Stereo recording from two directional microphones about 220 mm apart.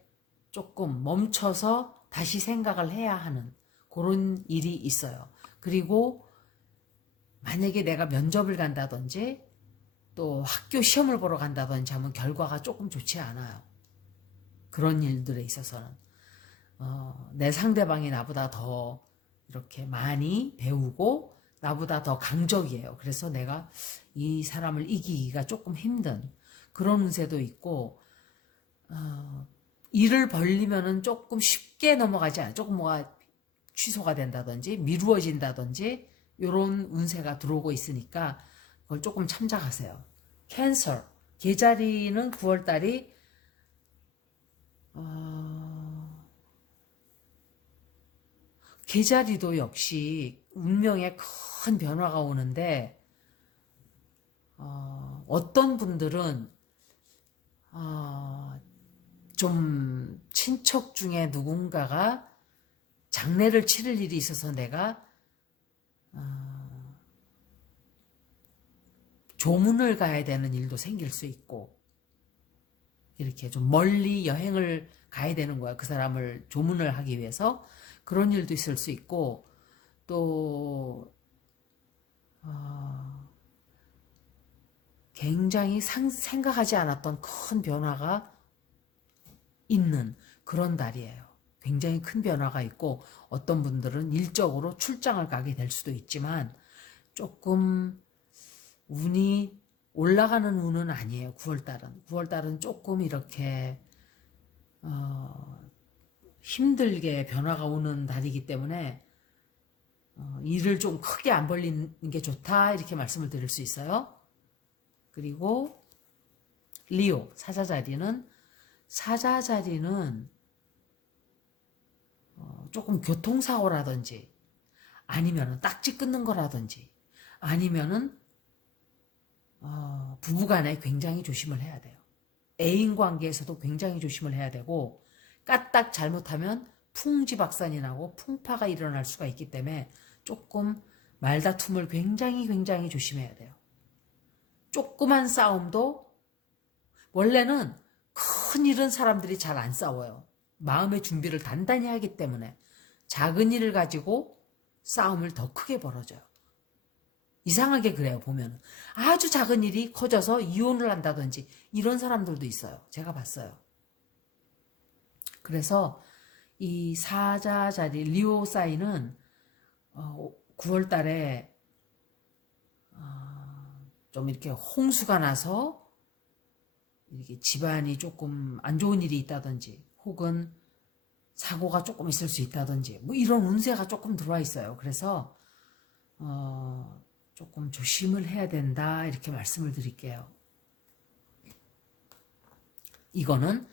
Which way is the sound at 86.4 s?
40° left (ahead or behind).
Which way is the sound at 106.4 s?
35° left (ahead or behind).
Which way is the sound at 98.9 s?
40° left (ahead or behind).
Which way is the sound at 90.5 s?
40° left (ahead or behind).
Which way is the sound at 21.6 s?
30° left (ahead or behind).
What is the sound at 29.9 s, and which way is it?
Speech, 40° left (ahead or behind).